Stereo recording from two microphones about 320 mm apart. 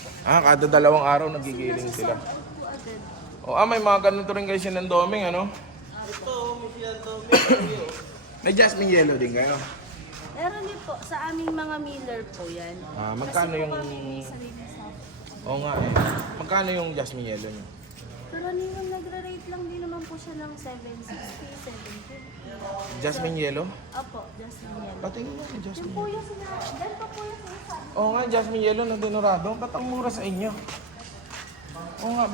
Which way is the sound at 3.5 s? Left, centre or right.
Centre.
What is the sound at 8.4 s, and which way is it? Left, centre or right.
Speech, left.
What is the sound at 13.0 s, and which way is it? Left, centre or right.
A man's voice, centre.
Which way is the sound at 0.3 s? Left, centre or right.
Right.